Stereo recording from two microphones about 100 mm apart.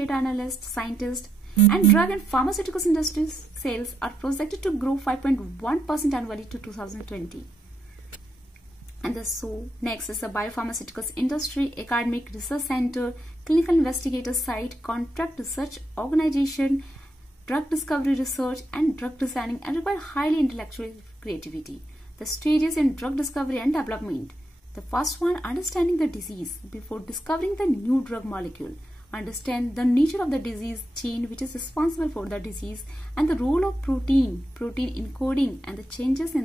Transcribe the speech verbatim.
data analysts, scientists, and drug and pharmaceuticals industries sales are projected to grow five point one percent annually to two thousand twenty. And the, so next is the biopharmaceuticals industry, academic research center, clinical investigator site, contract research organization, drug discovery research, and drug designing, and require highly intellectual creativity. The stages in drug discovery and development. The first one, understanding the disease before discovering the new drug molecule. Understand the nature of the disease chain which is responsible for the disease and the role of protein, protein encoding, and the changes in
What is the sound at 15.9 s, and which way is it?
Speech, 15° left (ahead or behind).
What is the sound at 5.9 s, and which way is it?
A woman's voice, centre (ahead or behind).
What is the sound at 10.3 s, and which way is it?
A woman's voice, 20° left (ahead or behind).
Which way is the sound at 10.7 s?
Centre (ahead or behind).